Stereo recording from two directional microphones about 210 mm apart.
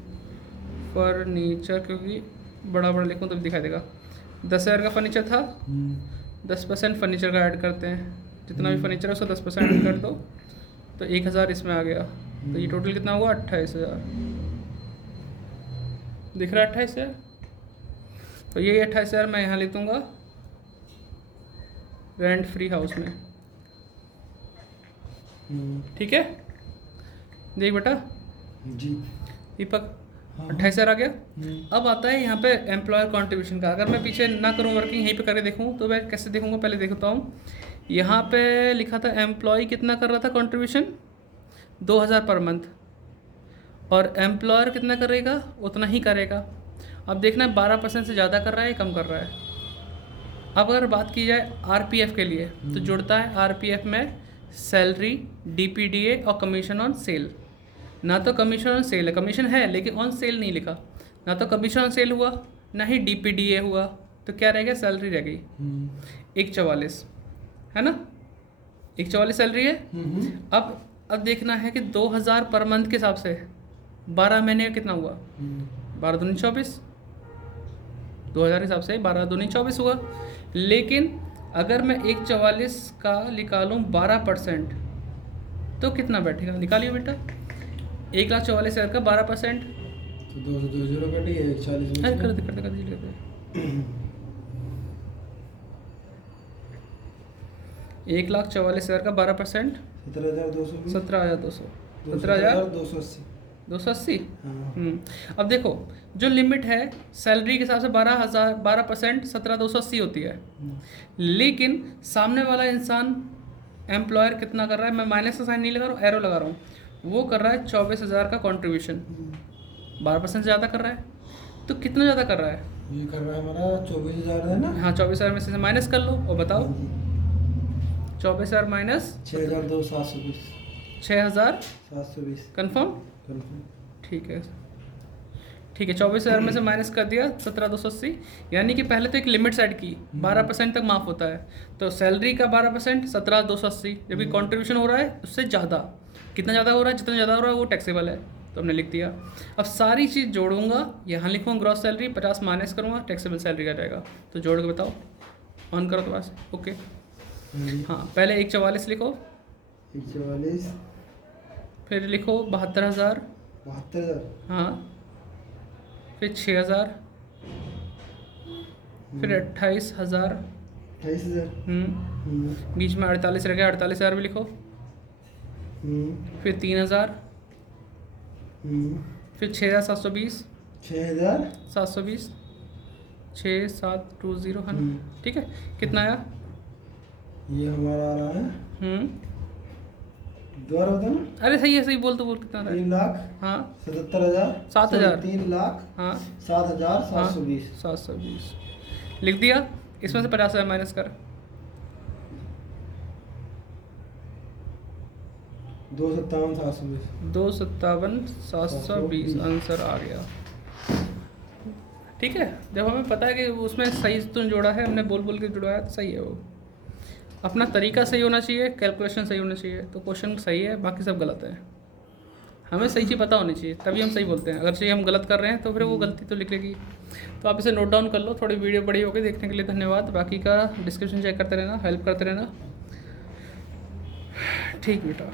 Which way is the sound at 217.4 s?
55° right (ahead or behind).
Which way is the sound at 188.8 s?
60° right (ahead or behind).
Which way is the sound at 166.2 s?
55° right (ahead or behind).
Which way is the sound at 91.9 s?
55° right (ahead or behind).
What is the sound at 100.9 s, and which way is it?
A woman's voice, 55° right (ahead or behind).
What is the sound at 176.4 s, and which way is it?
Speech, 55° right (ahead or behind).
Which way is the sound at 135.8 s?
55° right (ahead or behind).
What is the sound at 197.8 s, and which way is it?
Speech, 55° right (ahead or behind).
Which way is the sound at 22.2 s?
55° right (ahead or behind).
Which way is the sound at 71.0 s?
55° right (ahead or behind).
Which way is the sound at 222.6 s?
55° right (ahead or behind).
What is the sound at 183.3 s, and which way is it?
Speech, 55° right (ahead or behind).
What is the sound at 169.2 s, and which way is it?
Speech, 55° right (ahead or behind).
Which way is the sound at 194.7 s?
55° right (ahead or behind).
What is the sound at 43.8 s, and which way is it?
Speech, 55° right (ahead or behind).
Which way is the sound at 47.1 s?
55° right (ahead or behind).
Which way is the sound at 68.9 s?
55° right (ahead or behind).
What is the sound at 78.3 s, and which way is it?
Speech, 55° right (ahead or behind).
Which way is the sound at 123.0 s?
25° left (ahead or behind).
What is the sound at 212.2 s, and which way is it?
Speech, 45° right (ahead or behind).